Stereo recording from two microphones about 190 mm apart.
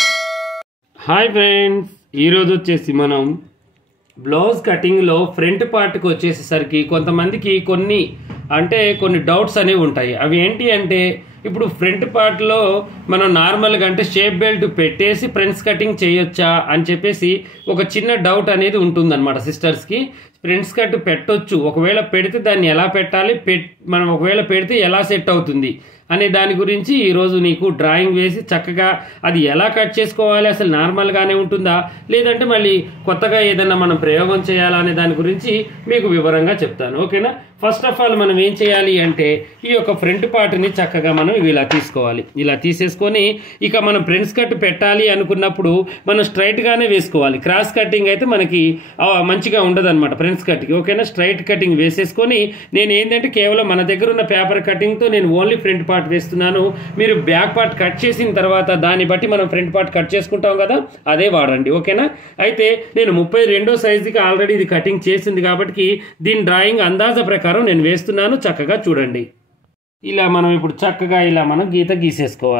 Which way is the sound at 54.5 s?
50° left (ahead or behind).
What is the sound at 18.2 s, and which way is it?
Speech, 40° left (ahead or behind).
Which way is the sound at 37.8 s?
50° left (ahead or behind).